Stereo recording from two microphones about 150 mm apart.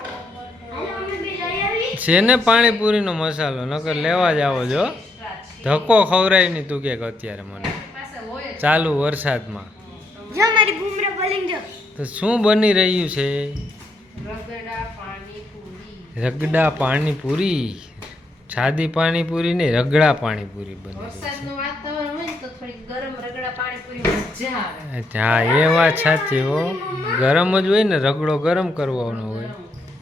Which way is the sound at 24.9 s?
10° right (ahead or behind).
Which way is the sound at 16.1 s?
10° right (ahead or behind).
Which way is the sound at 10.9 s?
45° right (ahead or behind).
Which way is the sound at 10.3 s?
30° right (ahead or behind).